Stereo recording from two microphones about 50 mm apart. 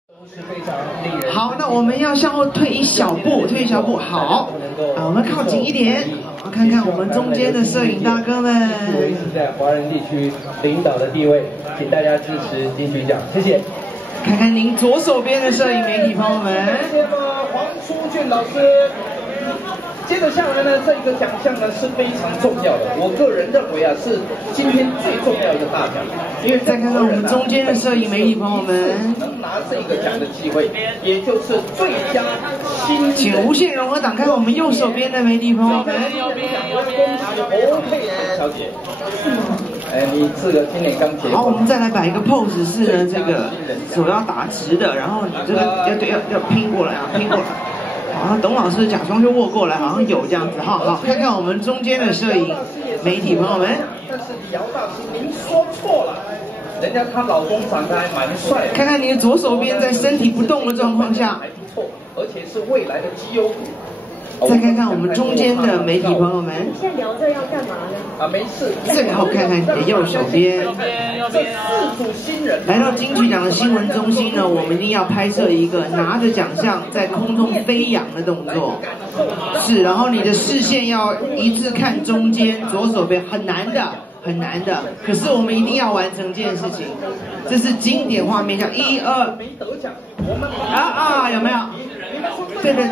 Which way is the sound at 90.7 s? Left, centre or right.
Left.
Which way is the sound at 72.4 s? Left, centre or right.
Left.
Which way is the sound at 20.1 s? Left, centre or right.
Left.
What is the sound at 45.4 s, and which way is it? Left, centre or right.
A man's voice, left.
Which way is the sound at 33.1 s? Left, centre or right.
Left.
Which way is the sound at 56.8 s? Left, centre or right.
Left.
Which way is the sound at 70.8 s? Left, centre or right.
Centre.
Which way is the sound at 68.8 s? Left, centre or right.
Left.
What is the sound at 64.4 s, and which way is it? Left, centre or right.
Speech, left.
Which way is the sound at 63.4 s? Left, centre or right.
Left.